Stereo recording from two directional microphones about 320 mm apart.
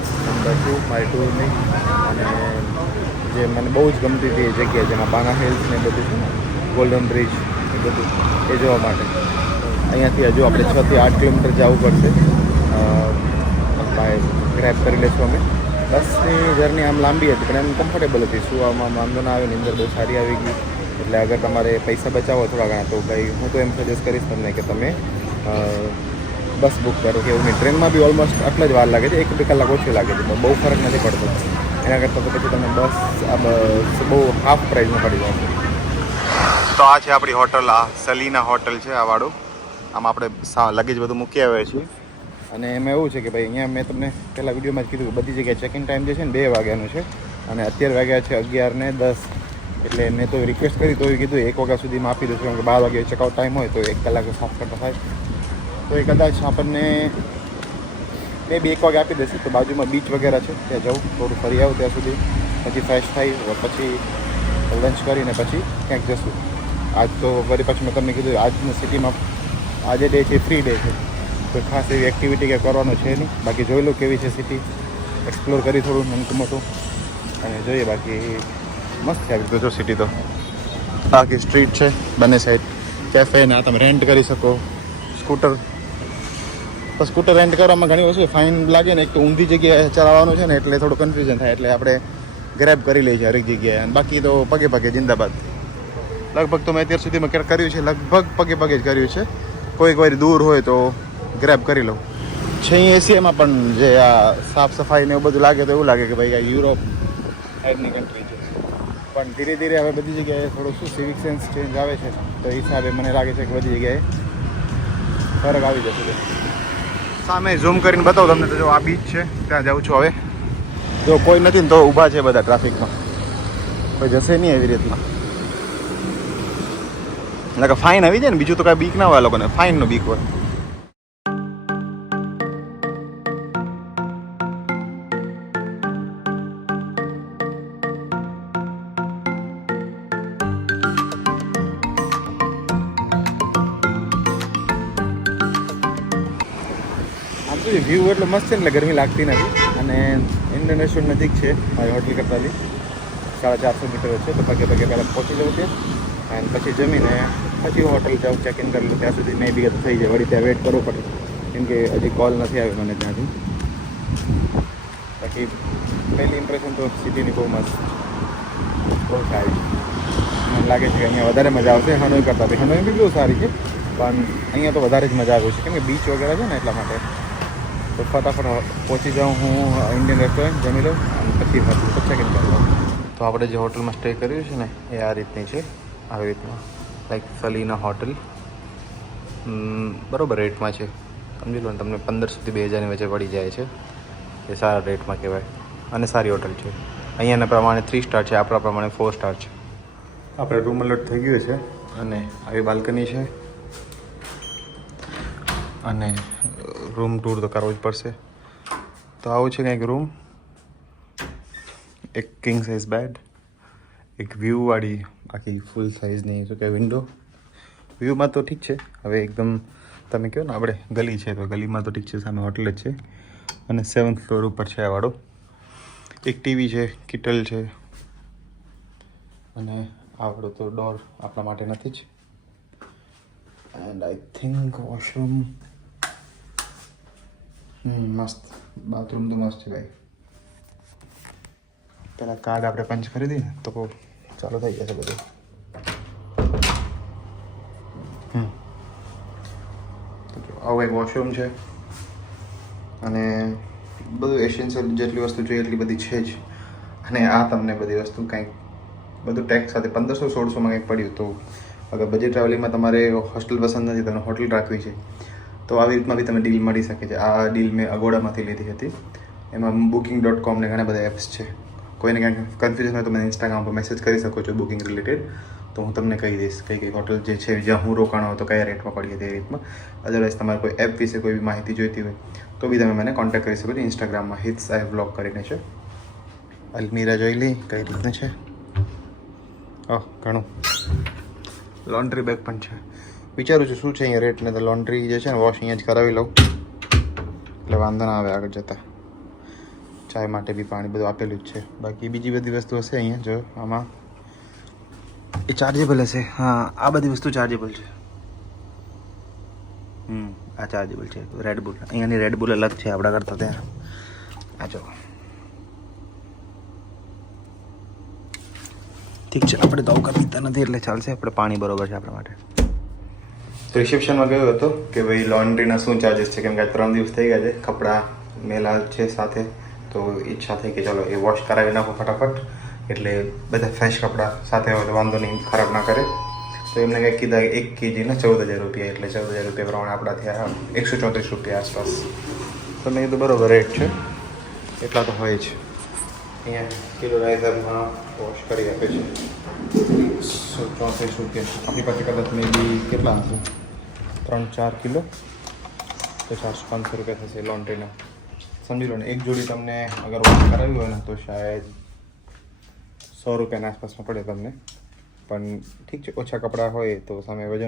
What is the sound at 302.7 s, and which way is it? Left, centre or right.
Speech, left.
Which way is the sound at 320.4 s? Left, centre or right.
Centre.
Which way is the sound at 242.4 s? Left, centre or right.
Centre.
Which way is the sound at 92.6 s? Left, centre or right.
Centre.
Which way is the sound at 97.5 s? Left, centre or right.
Centre.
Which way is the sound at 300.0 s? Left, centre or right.
Centre.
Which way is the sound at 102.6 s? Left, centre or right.
Centre.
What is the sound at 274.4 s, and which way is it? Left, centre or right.
Speech, left.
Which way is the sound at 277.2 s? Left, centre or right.
Centre.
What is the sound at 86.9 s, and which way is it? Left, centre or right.
Speech, centre.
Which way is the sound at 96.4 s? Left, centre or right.
Centre.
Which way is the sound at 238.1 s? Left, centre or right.
Centre.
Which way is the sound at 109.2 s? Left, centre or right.
Centre.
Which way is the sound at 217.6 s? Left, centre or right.
Centre.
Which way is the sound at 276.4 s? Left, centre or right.
Left.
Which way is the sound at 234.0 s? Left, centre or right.
Centre.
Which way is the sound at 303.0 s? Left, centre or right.
Centre.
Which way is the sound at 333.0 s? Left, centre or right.
Centre.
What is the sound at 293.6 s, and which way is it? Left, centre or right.
Speech, left.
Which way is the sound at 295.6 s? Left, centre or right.
Centre.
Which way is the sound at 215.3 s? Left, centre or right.
Centre.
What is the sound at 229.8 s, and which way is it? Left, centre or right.
Speech, centre.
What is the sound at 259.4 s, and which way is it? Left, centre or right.
A man's voice, centre.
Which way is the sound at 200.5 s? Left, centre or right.
Centre.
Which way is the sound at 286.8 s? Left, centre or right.
Centre.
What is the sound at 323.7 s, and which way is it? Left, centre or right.
A man's voice, centre.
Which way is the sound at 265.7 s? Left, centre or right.
Centre.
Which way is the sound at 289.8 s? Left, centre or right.
Left.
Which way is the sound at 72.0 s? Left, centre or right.
Centre.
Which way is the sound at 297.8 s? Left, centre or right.
Centre.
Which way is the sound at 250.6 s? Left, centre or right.
Centre.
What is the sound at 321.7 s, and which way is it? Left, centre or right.
Speech, centre.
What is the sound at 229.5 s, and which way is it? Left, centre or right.
Speech, centre.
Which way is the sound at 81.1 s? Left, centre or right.
Centre.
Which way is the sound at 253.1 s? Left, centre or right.
Centre.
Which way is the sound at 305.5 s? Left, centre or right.
Centre.